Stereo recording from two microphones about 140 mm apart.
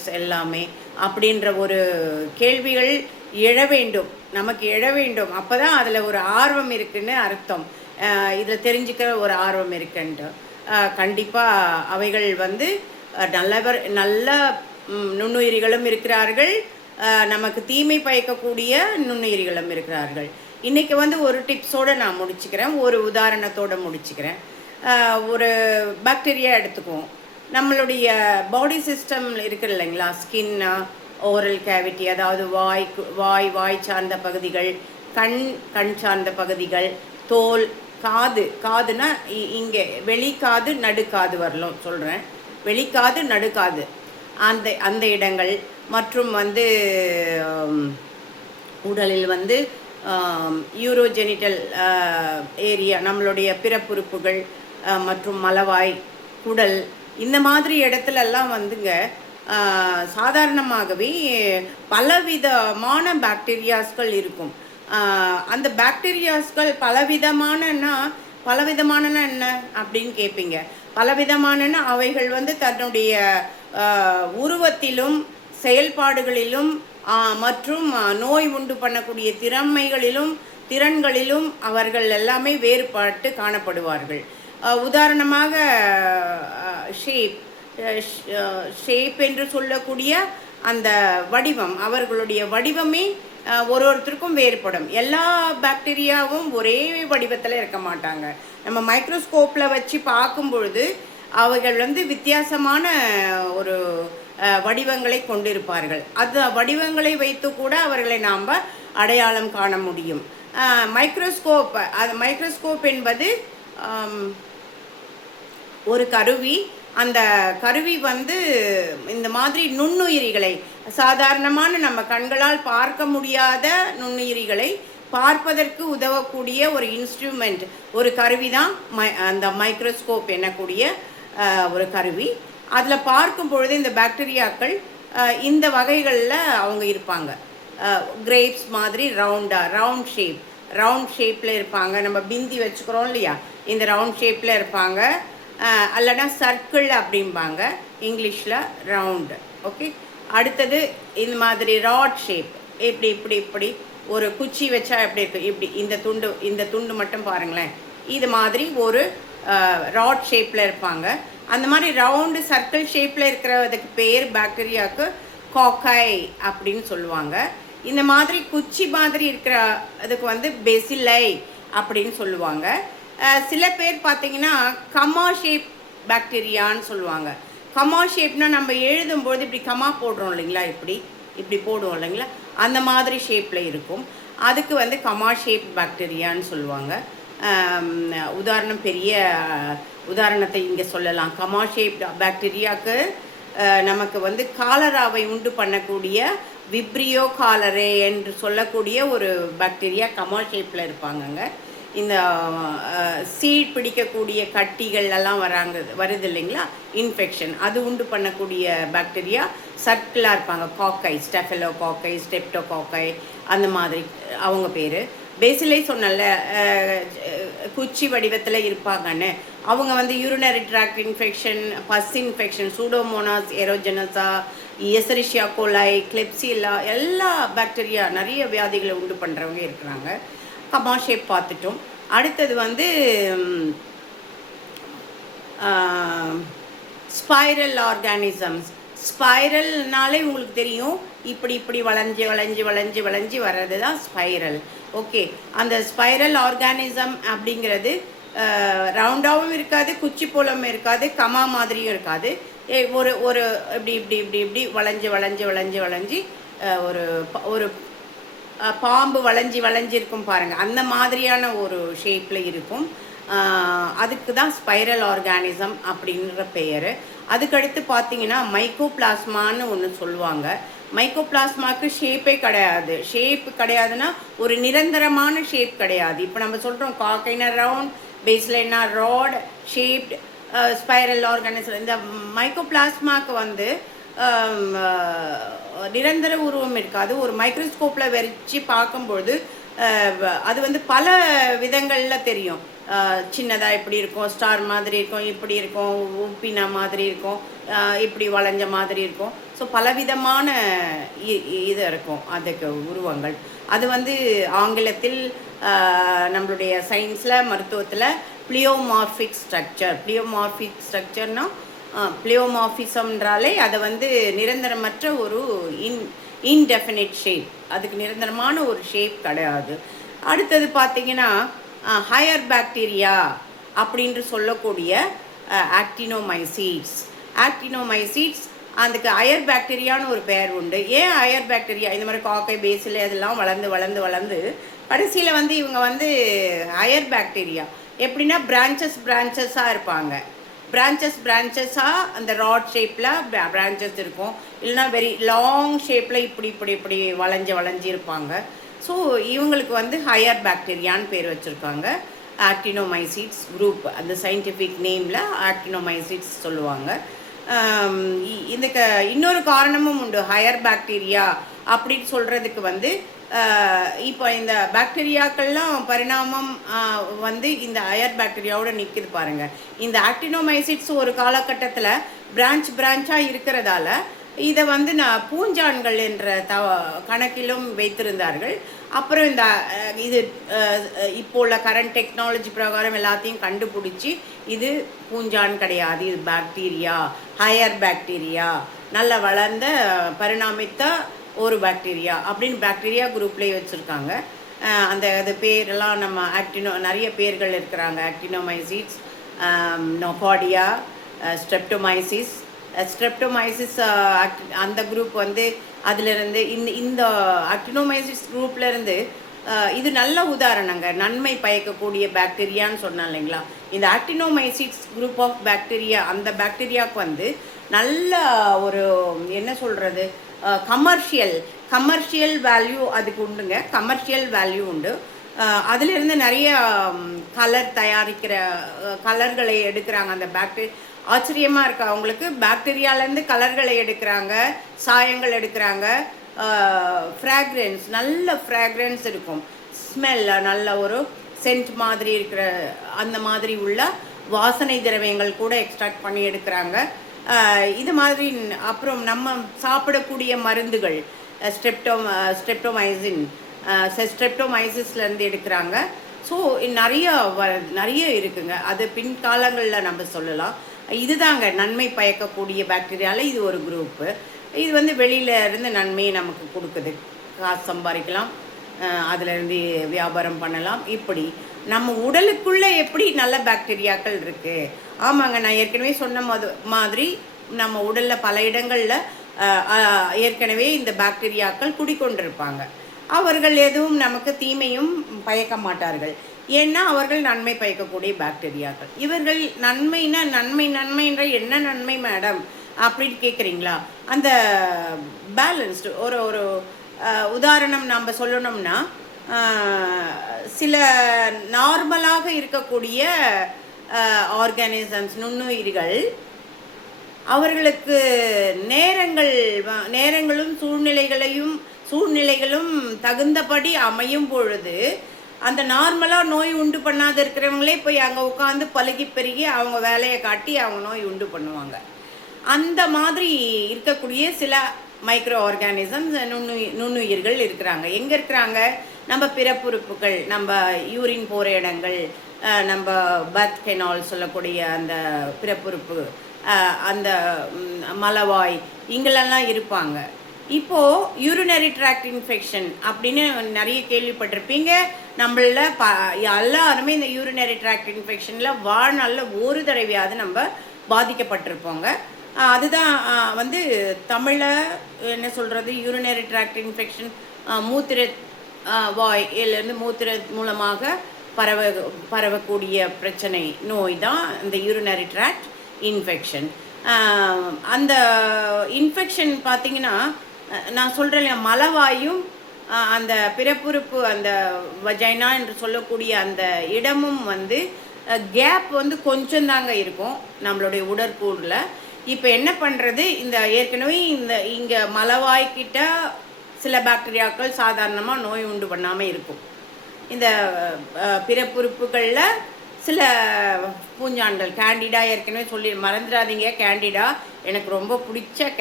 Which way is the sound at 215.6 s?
10° left (ahead or behind).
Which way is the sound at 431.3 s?
10° left (ahead or behind).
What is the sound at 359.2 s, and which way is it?
A woman's voice, 10° left (ahead or behind).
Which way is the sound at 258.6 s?
15° left (ahead or behind).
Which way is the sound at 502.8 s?
10° left (ahead or behind).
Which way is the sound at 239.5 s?
10° left (ahead or behind).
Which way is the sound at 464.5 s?
10° left (ahead or behind).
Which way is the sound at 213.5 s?
10° left (ahead or behind).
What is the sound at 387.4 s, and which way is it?
Speech, 15° left (ahead or behind).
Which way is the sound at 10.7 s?
15° left (ahead or behind).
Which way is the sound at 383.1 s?
10° left (ahead or behind).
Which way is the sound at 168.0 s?
10° left (ahead or behind).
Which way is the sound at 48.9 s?
15° left (ahead or behind).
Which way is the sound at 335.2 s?
10° left (ahead or behind).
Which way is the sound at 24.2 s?
15° left (ahead or behind).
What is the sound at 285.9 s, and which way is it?
A woman's voice, 15° left (ahead or behind).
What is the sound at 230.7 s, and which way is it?
A woman's voice, 10° left (ahead or behind).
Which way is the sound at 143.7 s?
15° left (ahead or behind).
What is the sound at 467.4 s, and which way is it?
A woman's voice, 10° left (ahead or behind).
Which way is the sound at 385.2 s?
15° left (ahead or behind).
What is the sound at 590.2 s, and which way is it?
A woman's voice, 10° left (ahead or behind).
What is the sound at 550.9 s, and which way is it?
A woman's voice, 15° left (ahead or behind).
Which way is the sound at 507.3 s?
15° left (ahead or behind).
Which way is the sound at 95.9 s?
15° left (ahead or behind).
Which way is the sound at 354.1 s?
10° left (ahead or behind).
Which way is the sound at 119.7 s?
10° left (ahead or behind).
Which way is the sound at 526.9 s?
15° left (ahead or behind).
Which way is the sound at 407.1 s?
15° left (ahead or behind).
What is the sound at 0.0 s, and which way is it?
Speech, 15° left (ahead or behind).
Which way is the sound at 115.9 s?
15° left (ahead or behind).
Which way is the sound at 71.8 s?
15° left (ahead or behind).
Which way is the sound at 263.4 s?
10° left (ahead or behind).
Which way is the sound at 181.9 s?
10° left (ahead or behind).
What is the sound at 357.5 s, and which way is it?
A woman's voice, 15° left (ahead or behind).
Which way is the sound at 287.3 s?
15° left (ahead or behind).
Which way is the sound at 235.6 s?
15° left (ahead or behind).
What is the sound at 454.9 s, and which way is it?
A woman's voice, 15° left (ahead or behind).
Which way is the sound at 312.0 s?
10° left (ahead or behind).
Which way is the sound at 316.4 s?
10° left (ahead or behind).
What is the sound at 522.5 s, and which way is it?
Speech, 10° left (ahead or behind).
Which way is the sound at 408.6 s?
15° left (ahead or behind).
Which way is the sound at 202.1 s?
15° left (ahead or behind).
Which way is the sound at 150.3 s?
10° left (ahead or behind).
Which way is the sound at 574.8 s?
10° left (ahead or behind).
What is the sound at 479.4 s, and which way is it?
A woman's voice, 15° left (ahead or behind).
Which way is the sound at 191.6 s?
15° left (ahead or behind).